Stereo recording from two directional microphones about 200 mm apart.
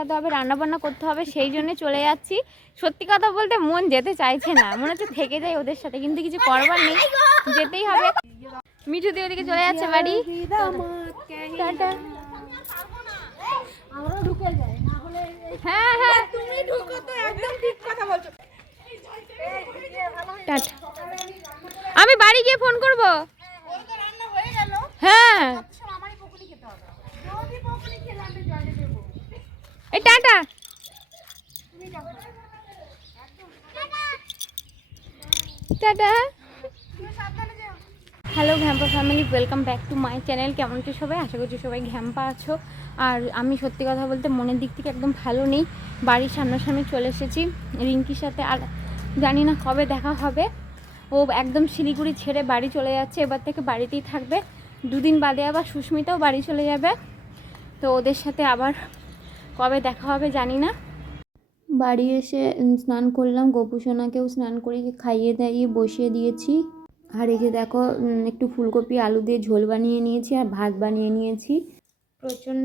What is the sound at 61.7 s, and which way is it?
A woman's voice, 5° right (ahead or behind).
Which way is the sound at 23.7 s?
35° left (ahead or behind).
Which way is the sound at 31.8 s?
5° left (ahead or behind).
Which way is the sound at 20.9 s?
25° left (ahead or behind).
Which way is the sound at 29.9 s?
Centre (ahead or behind).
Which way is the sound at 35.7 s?
5° left (ahead or behind).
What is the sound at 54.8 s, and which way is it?
Speech, 10° left (ahead or behind).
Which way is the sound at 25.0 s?
Centre (ahead or behind).